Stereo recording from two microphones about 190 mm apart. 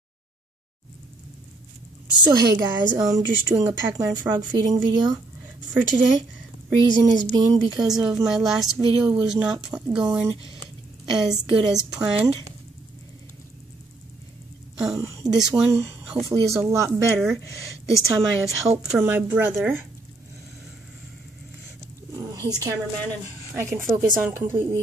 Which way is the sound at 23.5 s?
15° right (ahead or behind).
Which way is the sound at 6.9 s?
20° right (ahead or behind).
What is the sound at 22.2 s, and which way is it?
Roaring cats, 20° right (ahead or behind).